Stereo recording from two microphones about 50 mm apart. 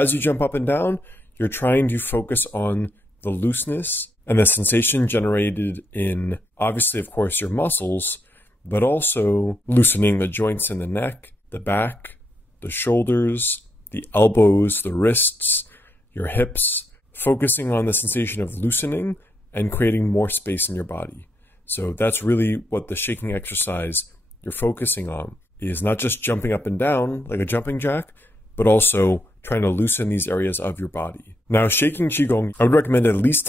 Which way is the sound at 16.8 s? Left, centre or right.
Left.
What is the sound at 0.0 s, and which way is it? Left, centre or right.
Speech, left.